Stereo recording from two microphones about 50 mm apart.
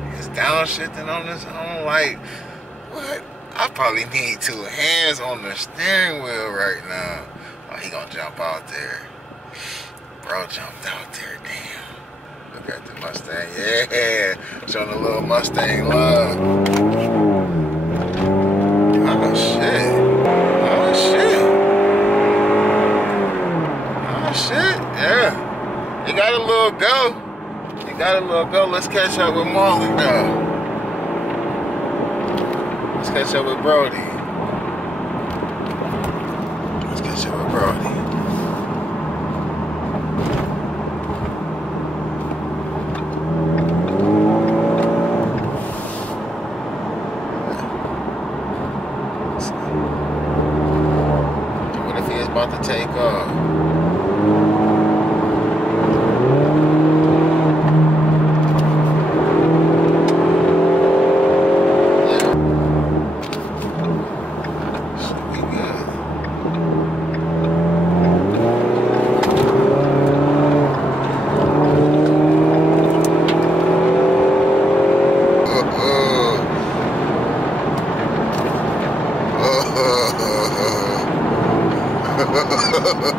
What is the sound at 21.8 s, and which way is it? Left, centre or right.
Vehicle, centre.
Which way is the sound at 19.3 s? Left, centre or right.
Centre.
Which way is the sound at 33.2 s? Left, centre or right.
Left.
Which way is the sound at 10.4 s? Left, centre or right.
Right.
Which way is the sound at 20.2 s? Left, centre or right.
Centre.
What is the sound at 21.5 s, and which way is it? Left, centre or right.
Vehicle, left.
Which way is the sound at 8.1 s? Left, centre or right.
Centre.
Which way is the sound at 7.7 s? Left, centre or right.
Centre.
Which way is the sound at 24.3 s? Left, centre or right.
Centre.